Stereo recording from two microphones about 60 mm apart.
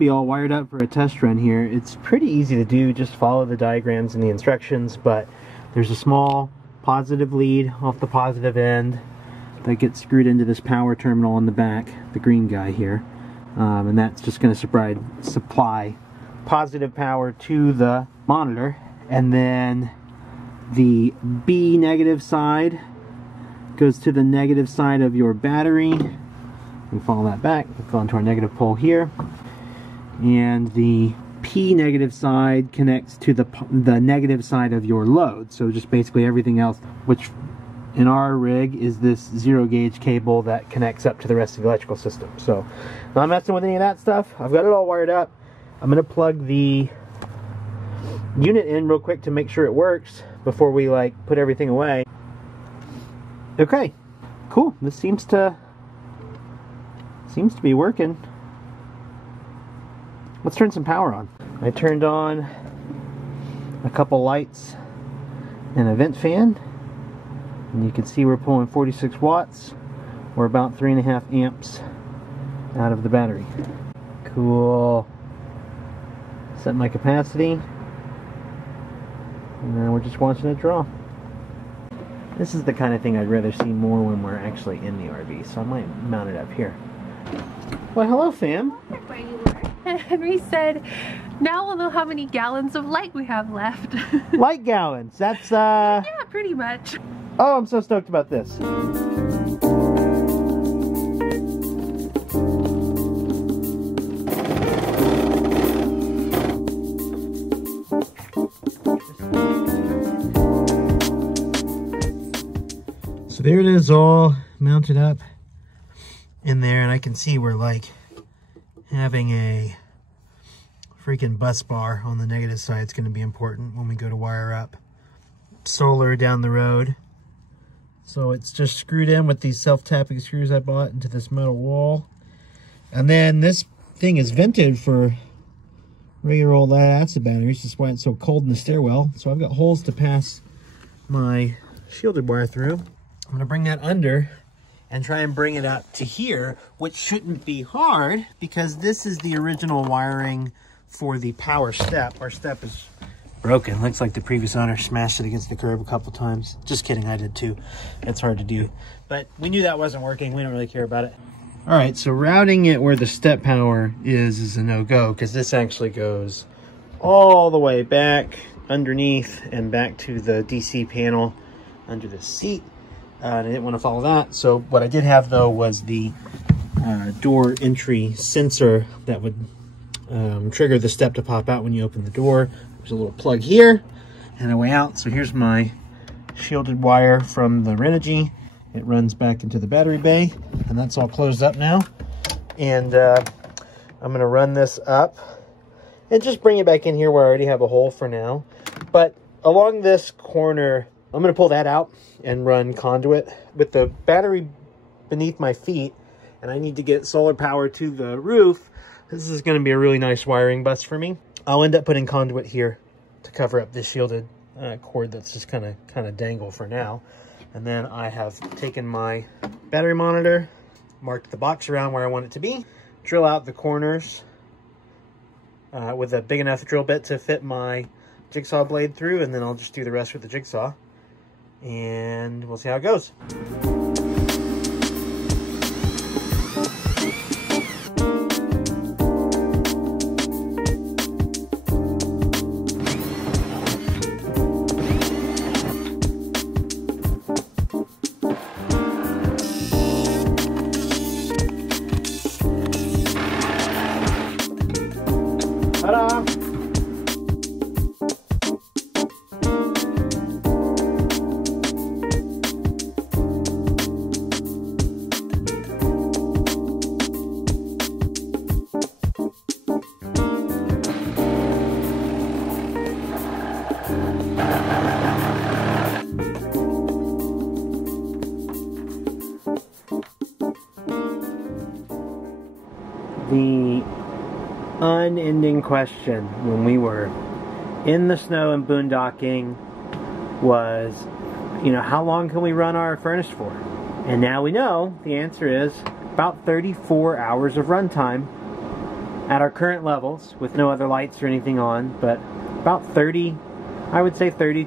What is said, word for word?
be all wired up for a test run here. It's pretty easy to do, just follow the diagrams and the instructions, but there's a small positive lead off the positive end that gets screwed into this power terminal on the back, the green guy here, um, and that's just going to supply, supply positive power to the monitor. And then the B negative side goes to the negative side of your battery. We follow that back, we'll go into our negative pole here. And the P negative side connects to the, the negative side of your load. So just basically everything else, which in our rig is this zero gauge cable that connects up to the rest of the electrical system. So not messing with any of that stuff. I've got it all wired up. I'm going to plug the unit in real quick to make sure it works before we like put everything away. Okay, cool. This seems to seems to be working. Let's turn some power on. I turned on a couple lights and a vent fan, and you can see we're pulling forty-six watts, or about three and a half amps out of the battery. Cool. Set my capacity, and then we're just watching it draw. This is the kind of thing I'd rather see more when we're actually in the R V, so I might mount it up here. Well, hello, fam. I wondered where you were. And Henry said, now we'll know how many gallons of light we have left. Light gallons, that's uh... yeah, pretty much. Oh, I'm so stoked about this. So there it is, all mounted up in there, and I can see we're like having a freaking bus bar on the negative side is going to be important when we go to wire up solar down the road. So it's just screwed in with these self-tapping screws I bought into this metal wall. And then this thing is vented for regular old lead acid batteries. That's why it's so cold in the stairwell. So I've got holes to pass my shielded wire through. I'm going to bring that under and try and bring it up to here, which shouldn't be hard because this is the original wiring for the power step. Our step is broken. Looks like the previous owner smashed it against the curb a couple times. Just kidding, I did too. It's hard to do. But we knew that wasn't working. We don't really care about it. All right, so routing it where the step power is is a no-go because this actually goes all the way back underneath and back to the D C panel under the seat. Uh, and I didn't want to follow that. So what I did have though was the uh, door entry sensor that would um, trigger the step to pop out when you open the door. There's a little plug here and a way out. So here's my shielded wire from the Renogy. It runs back into the battery bay, and that's all closed up now. And uh, I'm gonna run this up and just bring it back in here where I already have a hole for now. But along this corner, I'm gonna pull that out and run conduit with the battery beneath my feet, and I need to get solar power to the roof. This is gonna be a really nice wiring bus for me. I'll end up putting conduit here to cover up this shielded uh, cord that's just kind of kind of dangle for now. And then I have taken my battery monitor, marked the box around where I want it to be, drill out the corners uh, with a big enough drill bit to fit my jigsaw blade through, and then I'll just do the rest with the jigsaw, and we'll see how it goes. Ta-da! The unending question when we were in the snow and boondocking was, you know, how long can we run our furnace for? And now we know the answer is about thirty-four hours of runtime at our current levels with no other lights or anything on, but about thirty, I would say thirty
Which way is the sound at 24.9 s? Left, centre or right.
Centre.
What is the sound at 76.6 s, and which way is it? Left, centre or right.
A woman's voice, centre.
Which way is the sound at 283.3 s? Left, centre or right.
Left.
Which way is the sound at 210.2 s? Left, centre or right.
Left.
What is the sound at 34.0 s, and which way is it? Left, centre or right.
Speech, left.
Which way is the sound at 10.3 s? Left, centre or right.
Centre.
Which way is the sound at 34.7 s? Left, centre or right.
Centre.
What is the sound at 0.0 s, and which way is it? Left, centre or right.
Speech, left.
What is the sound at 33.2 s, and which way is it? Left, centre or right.
Speech, centre.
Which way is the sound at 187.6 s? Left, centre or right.
Left.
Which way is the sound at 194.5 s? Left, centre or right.
Left.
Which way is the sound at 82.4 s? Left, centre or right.
Centre.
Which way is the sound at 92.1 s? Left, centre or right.
Centre.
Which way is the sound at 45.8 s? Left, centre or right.
Centre.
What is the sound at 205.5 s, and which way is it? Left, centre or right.
Speech, left.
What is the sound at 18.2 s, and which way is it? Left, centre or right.
Speech, left.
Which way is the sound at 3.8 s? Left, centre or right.
Centre.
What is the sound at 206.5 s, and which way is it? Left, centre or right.
Speech, left.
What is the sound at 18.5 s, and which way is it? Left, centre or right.
Speech, centre.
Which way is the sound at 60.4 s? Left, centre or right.
Centre.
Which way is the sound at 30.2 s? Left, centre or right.
Left.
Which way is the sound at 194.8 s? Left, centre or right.
Left.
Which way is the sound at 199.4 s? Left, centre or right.
Left.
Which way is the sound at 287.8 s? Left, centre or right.
Left.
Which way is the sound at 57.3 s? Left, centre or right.
Centre.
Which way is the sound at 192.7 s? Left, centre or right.
Left.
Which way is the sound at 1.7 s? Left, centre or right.
Centre.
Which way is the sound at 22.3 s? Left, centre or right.
Left.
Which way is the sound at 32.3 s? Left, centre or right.
Left.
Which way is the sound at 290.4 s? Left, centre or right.
Left.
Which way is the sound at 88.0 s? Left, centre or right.
Centre.